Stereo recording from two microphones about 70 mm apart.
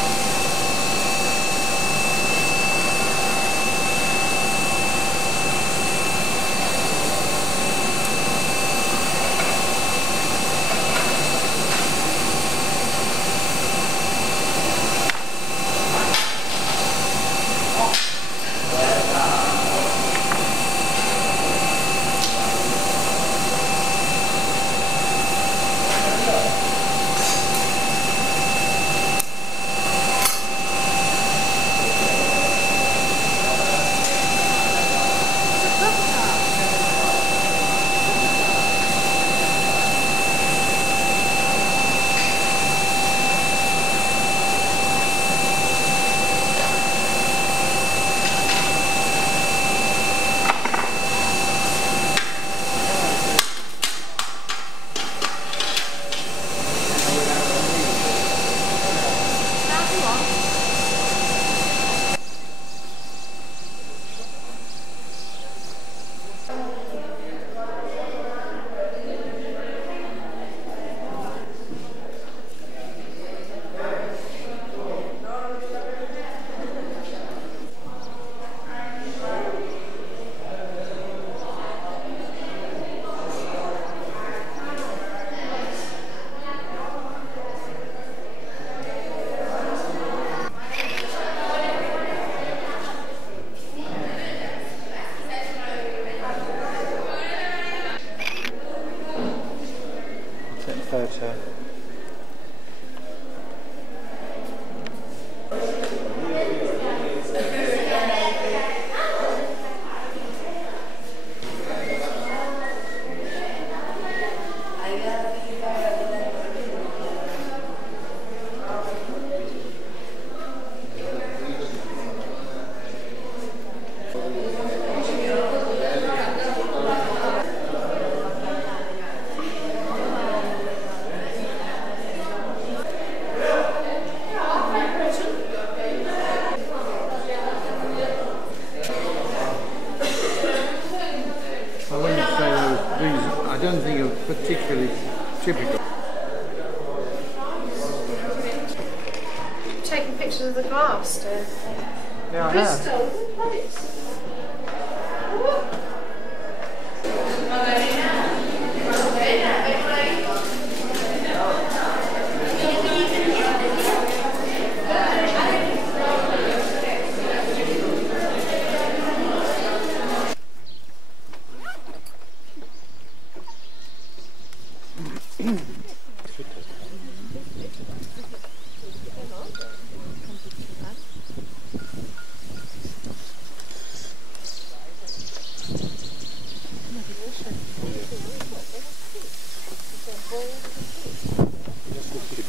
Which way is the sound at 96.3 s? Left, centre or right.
Centre.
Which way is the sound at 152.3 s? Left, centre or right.
Centre.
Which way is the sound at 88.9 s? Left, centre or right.
Centre.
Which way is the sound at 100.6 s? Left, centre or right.
Centre.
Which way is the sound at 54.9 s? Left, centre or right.
Centre.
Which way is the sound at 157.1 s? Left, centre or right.
Centre.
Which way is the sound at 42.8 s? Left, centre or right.
Centre.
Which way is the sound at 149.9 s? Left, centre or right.
Centre.